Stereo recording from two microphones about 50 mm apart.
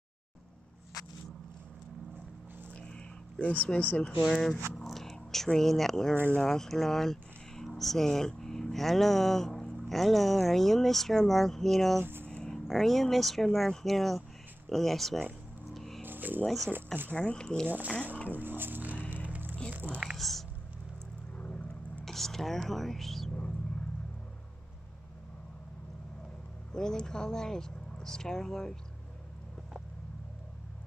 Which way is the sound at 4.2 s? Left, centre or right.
Centre.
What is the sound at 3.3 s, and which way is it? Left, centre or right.
Speech, left.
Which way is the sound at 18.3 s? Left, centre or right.
Right.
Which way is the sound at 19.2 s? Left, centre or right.
Right.